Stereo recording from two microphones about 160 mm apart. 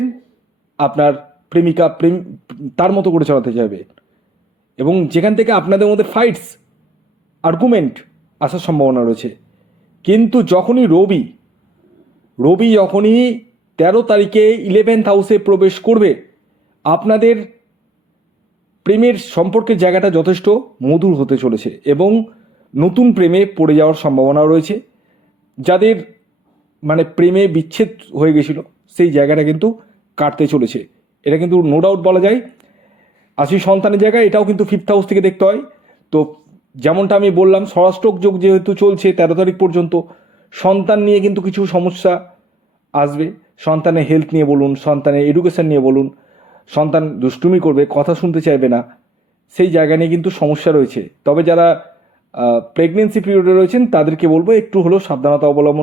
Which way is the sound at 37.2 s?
40° right (ahead or behind).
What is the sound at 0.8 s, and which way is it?
Speech, 40° right (ahead or behind).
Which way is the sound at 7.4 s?
35° right (ahead or behind).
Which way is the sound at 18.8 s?
40° right (ahead or behind).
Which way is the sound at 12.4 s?
35° right (ahead or behind).